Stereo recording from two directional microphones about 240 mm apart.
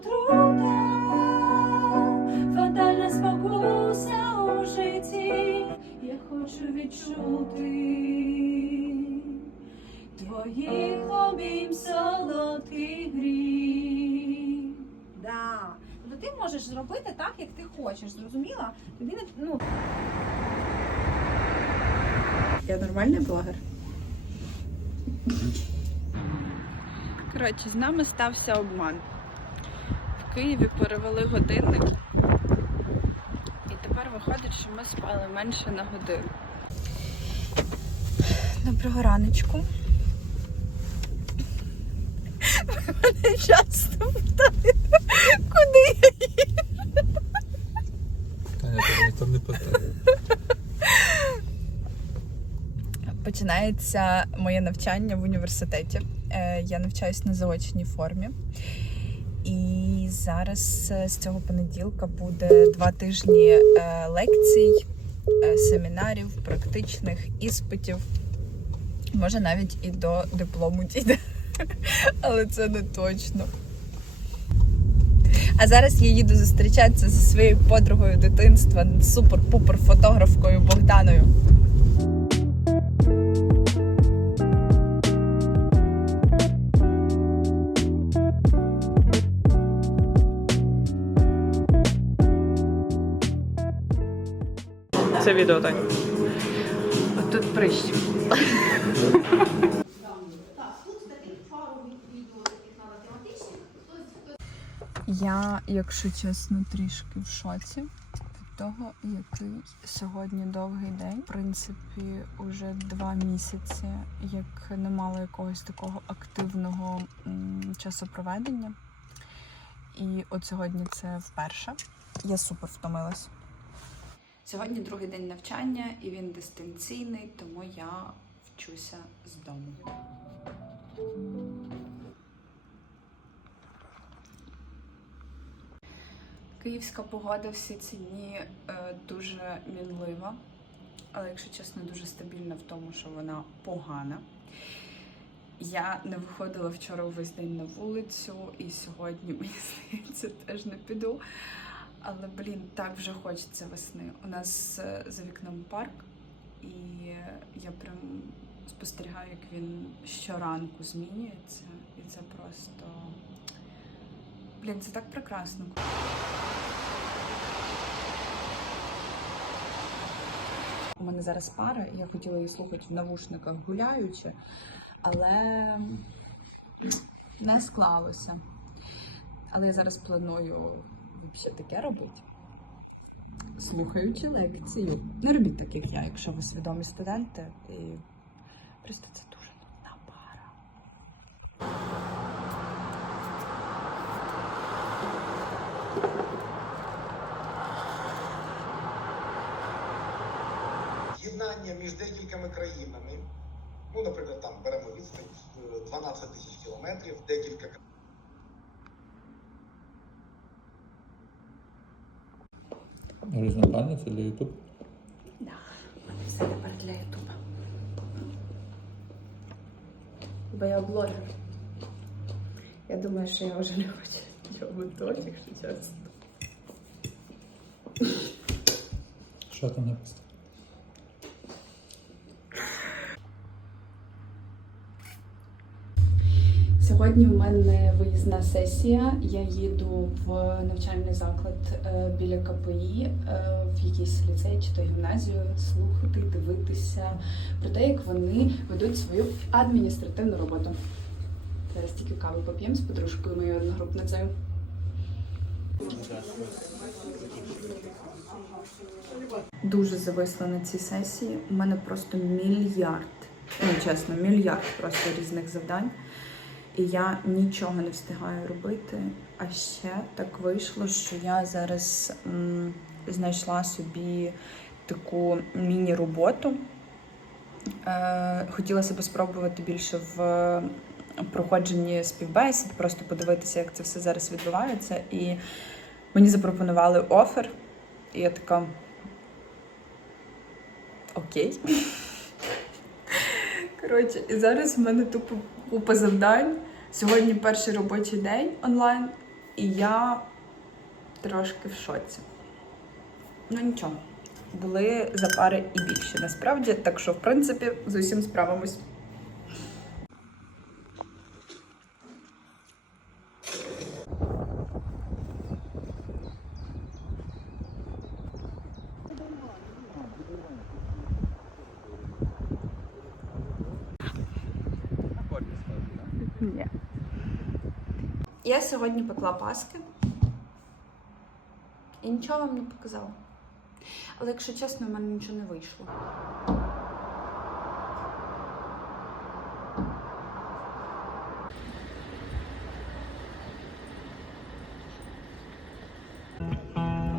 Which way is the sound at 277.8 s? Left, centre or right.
Centre.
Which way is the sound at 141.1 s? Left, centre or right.
Centre.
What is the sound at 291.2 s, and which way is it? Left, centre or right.
A woman's voice, centre.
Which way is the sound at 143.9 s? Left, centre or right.
Centre.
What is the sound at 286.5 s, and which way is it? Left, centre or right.
A woman's voice, centre.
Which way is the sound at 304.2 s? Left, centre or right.
Centre.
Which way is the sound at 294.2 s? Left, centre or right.
Centre.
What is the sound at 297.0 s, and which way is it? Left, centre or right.
A woman's voice, centre.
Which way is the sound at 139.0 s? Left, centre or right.
Centre.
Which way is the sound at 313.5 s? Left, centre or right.
Centre.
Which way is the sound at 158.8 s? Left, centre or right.
Centre.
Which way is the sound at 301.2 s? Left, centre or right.
Centre.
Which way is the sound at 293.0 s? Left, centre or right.
Centre.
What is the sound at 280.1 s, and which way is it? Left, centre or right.
A woman's voice, centre.